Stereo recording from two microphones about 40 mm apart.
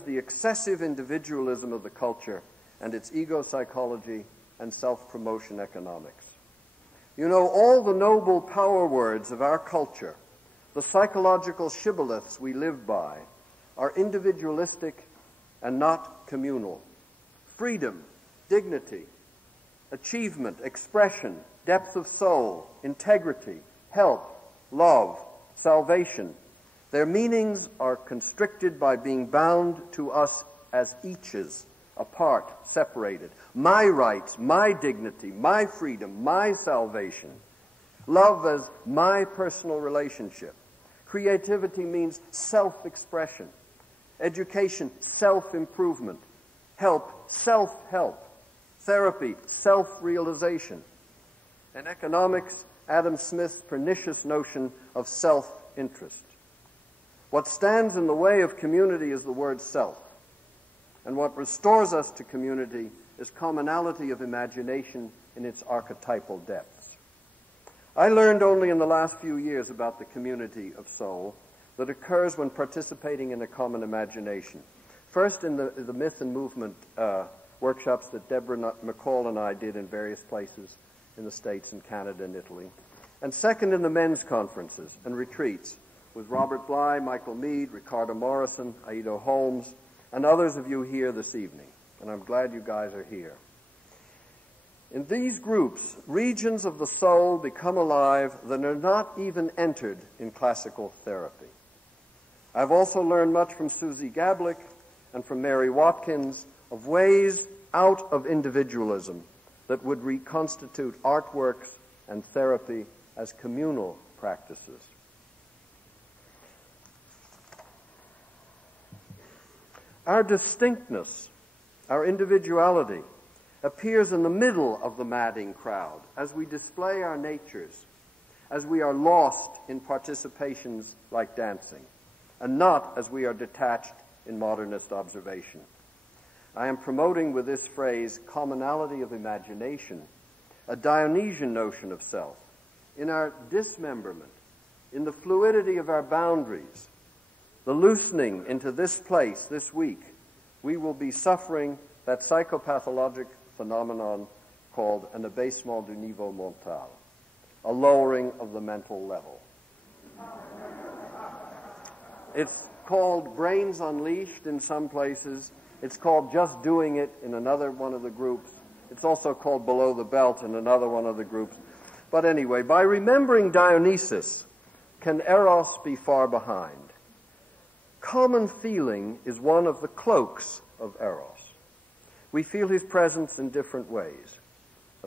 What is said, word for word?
the excessive individualism of the culture and its ego psychology and self-promotion economics. You know, all the noble power words of our culture, the psychological shibboleths we live by, are individualistic and not communal. Freedom, dignity, achievement, expression, depth of soul, integrity, help, love, salvation. Their meanings are constricted by being bound to us as eaches, apart, separated. My rights, my dignity, my freedom, my salvation. Love as my personal relationship. Creativity means self-expression. Education, self-improvement. Help, self-help. Therapy, self-realization. And economics, Adam Smith's pernicious notion of self-interest. What stands in the way of community is the word self. And what restores us to community is commonality of imagination in its archetypal depths. I learned only in the last few years about the community of soul that occurs when participating in a common imagination. First in the, the myth and movement uh, workshops that Deborah McCall and I did in various places in the States and Canada and Italy. And second in the men's conferences and retreats with Robert Bly, Michael Mead, Ricardo Morrison, Aido Holmes, and others of you here this evening. And I'm glad you guys are here. In these groups, regions of the soul become alive that are not even entered in classical therapy. I've also learned much from Susie Gablick and from Mary Watkins of ways out of individualism that would reconstitute artworks and therapy as communal practices. Our distinctness, our individuality, appears in the middle of the madding crowd as we display our natures, as we are lost in participations like dancing, and not as we are detached in modernist observation. I am promoting with this phrase commonality of imagination, a Dionysian notion of self, in our dismemberment, in the fluidity of our boundaries, the loosening into this place this week. We will be suffering that psychopathologic phenomenon called an abaissement du niveau mental, a lowering of the mental level. It's called Brains Unleashed in some places. It's called Just Doing It in another one of the groups. It's also called Below the Belt in another one of the groups. But anyway, by remembering Dionysus, can Eros be far behind? Common feeling is one of the cloaks of Eros. We feel his presence in different ways.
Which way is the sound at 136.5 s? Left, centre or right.
Left.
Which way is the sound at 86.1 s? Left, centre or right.
Left.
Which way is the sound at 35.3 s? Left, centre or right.
Left.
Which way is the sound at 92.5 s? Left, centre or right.
Left.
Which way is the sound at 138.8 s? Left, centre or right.
Left.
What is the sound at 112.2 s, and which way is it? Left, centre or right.
Speech, left.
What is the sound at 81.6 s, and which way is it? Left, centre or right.
Speech, left.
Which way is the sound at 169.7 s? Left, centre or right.
Left.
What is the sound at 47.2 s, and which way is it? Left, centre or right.
A man's voice, left.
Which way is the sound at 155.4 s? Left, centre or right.
Left.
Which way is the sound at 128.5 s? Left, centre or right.
Left.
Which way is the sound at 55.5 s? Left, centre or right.
Left.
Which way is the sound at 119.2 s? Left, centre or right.
Left.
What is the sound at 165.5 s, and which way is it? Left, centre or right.
A man's voice, left.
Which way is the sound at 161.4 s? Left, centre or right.
Left.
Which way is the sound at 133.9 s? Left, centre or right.
Left.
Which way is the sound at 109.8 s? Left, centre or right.
Left.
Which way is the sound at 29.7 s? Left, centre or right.
Left.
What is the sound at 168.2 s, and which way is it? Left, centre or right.
A man's voice, left.